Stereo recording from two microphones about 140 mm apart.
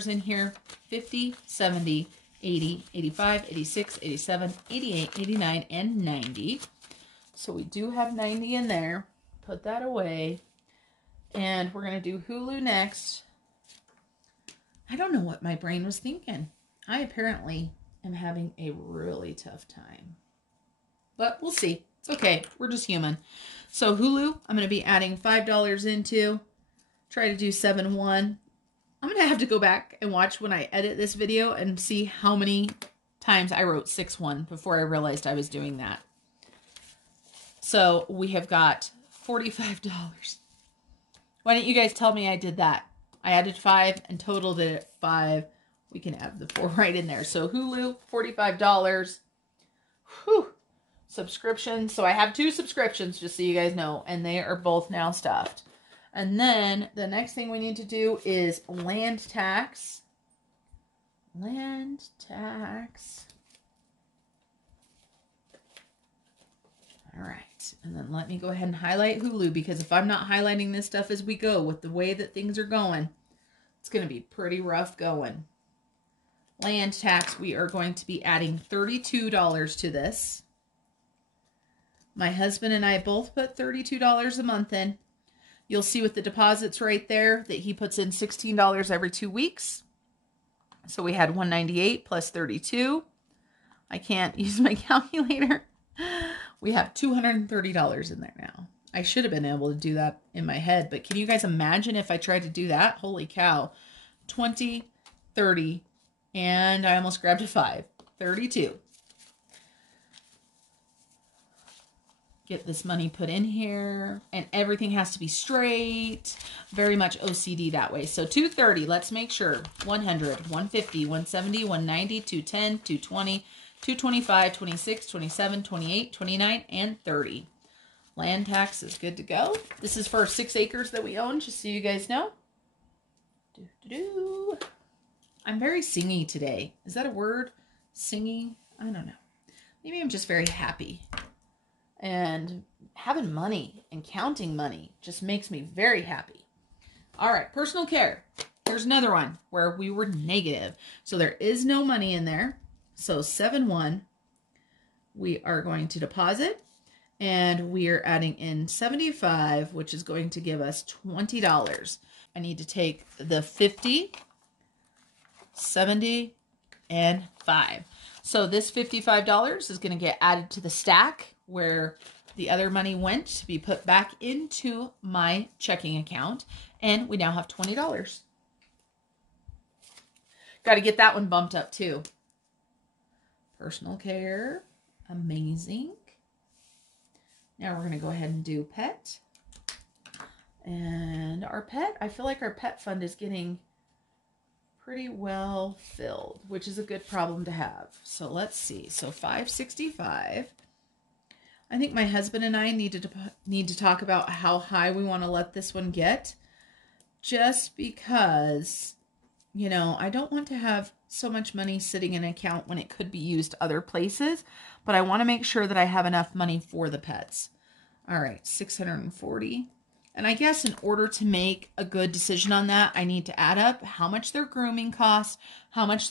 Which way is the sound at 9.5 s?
5° right (ahead or behind).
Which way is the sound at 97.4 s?
90° left.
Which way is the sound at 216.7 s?
65° left (ahead or behind).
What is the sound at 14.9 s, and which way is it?
Speech, 85° left.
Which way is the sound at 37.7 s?
50° left (ahead or behind).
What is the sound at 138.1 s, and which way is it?
Speech, 90° left.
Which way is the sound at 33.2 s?
50° left (ahead or behind).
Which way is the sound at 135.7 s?
90° left.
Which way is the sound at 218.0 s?
90° left.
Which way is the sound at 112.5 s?
50° left (ahead or behind).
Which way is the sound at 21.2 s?
85° left.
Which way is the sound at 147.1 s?
35° left (ahead or behind).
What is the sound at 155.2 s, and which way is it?
Speech, 75° left (ahead or behind).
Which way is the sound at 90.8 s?
5° left (ahead or behind).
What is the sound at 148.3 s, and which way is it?
Speech, 50° left (ahead or behind).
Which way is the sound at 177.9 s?
15° left (ahead or behind).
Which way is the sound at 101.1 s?
65° left (ahead or behind).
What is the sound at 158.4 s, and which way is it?
Speech, 70° left (ahead or behind).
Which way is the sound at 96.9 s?
55° left (ahead or behind).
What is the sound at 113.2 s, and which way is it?
Speech, 50° left (ahead or behind).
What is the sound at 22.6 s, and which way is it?
Speech, 50° left (ahead or behind).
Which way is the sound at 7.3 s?
30° left (ahead or behind).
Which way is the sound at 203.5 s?
80° left.